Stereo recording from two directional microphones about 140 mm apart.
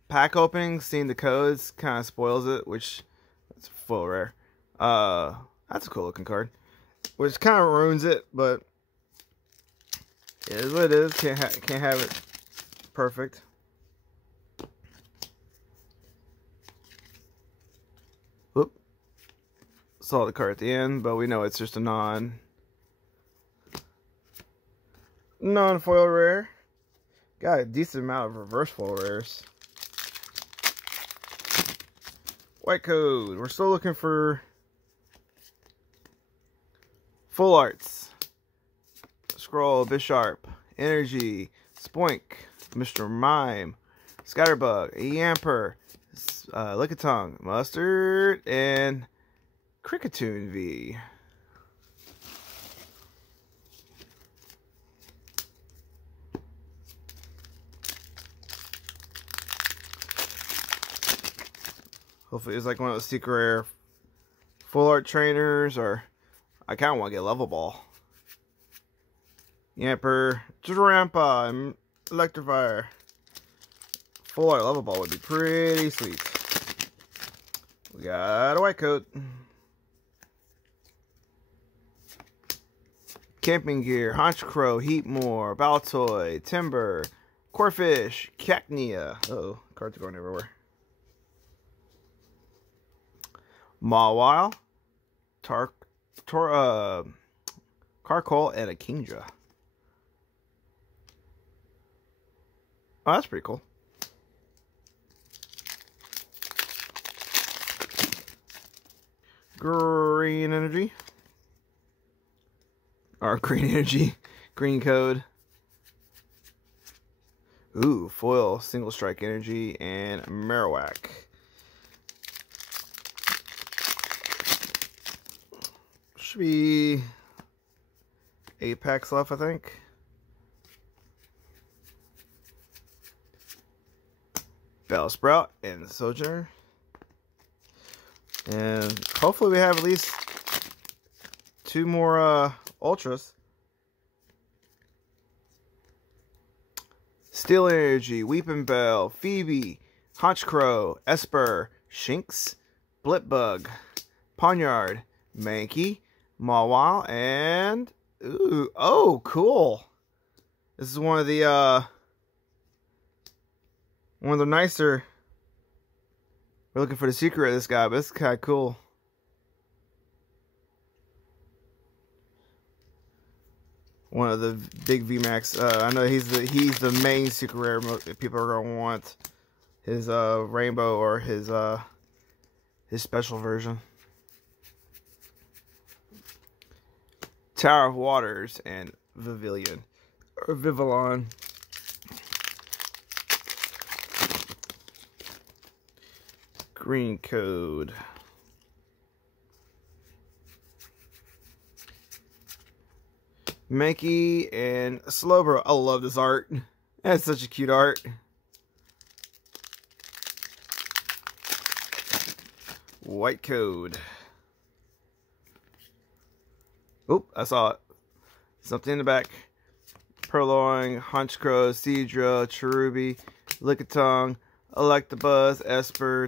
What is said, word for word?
pack opening, seeing the codes kind of spoils it, which it's full rare. Uh, that's a cool looking card, which kind of ruins it, but it is what it is. Can't ha can't have it perfect. Whoop. Saw the card at the end, but we know it's just a non non foil rare. Got a decent amount of reverse foil rares. White code. We're still looking for full arts. Scroll, Bisharp, Energy, Spoink, Mister Mime, Scatterbug, Yamper, uh, Lickitung, Mustard, and Kricketune V. Hopefully it's like one of those secret rare full art trainers, or I kind of want to get Level Ball. Yamper, Drampa, and Electivire. Full art Level Ball would be pretty sweet. We got a white coat. Camping Gear, Honchkrow, Heatmore, Baltoy, Timber, Corphish, Cacnea. Uh oh, cards are going everywhere. Mawile, Tar, Tar, uh, Carkol, and a Kingdra. Oh, that's pretty cool. Green Energy. Or Green Energy. Green Code. Ooh, Foil, Single Strike Energy, and Marowak. Should be eight packs left, I think. Bellsprout and Sojourner. And hopefully we have at least two more uh, Ultras. Steel Energy, Weeping Bell, Phoebe, Honchkrow, Esper, Shinx, Blipbug, Ponyard, Mankey, Mawile, and ooh, oh, cool! This is one of the uh, one of the nicer. We're looking for the secret of this guy, but it's kind of cool. One of the big V MAX. Uh, I know he's the he's the main secret rare that people are gonna want. His uh, rainbow or his uh, his special version. Tower of Waters and Vivillon or Vivillon. Green Code. Mankey and Slowbro. I love this art. That's such a cute art. White Code. Oop, I saw it. Something in the back. Purloin, Honchkrow, Seadra, Cherubi, Lickitung, Electabuzz, Esper,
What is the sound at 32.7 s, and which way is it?
Speech, 20° right (ahead or behind).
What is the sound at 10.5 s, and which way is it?
Speech, 5° right (ahead or behind).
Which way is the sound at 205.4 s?
35° left (ahead or behind).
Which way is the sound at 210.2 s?
5° left (ahead or behind).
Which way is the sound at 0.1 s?
5° left (ahead or behind).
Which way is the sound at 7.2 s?
40° left (ahead or behind).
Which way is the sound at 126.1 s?
20° left (ahead or behind).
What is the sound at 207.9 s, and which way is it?
Speech, 25° left (ahead or behind).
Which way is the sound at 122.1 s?
5° left (ahead or behind).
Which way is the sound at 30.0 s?
5° left (ahead or behind).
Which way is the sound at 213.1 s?
15° left (ahead or behind).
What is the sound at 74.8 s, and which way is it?
Speech, centre (ahead or behind).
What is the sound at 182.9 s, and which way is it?
Speech, 5° left (ahead or behind).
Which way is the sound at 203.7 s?
10° left (ahead or behind).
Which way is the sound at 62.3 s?
10° left (ahead or behind).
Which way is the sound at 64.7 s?
15° left (ahead or behind).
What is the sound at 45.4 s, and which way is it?
Speech, 10° left (ahead or behind).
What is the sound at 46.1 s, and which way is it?
Speech, 15° right (ahead or behind).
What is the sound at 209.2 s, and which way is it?
Tearing, centre (ahead or behind).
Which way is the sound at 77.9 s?
10° right (ahead or behind).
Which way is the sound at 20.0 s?
Centre (ahead or behind).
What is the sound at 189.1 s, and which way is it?
Speech, 25° left (ahead or behind).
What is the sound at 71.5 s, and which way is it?
Speech, 20° left (ahead or behind).